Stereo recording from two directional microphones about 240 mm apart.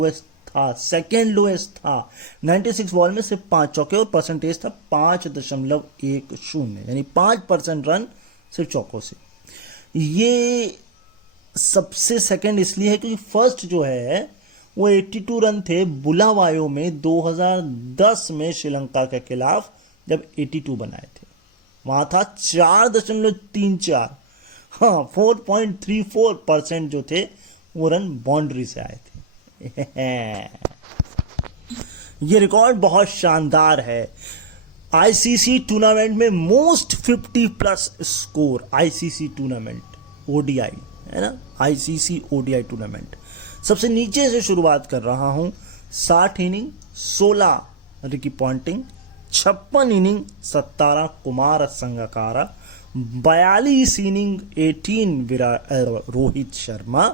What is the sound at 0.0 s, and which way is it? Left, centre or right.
Speech, right.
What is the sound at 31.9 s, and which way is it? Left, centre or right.
A man's voice, right.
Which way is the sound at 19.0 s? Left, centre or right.
Right.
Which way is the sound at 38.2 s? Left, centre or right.
Right.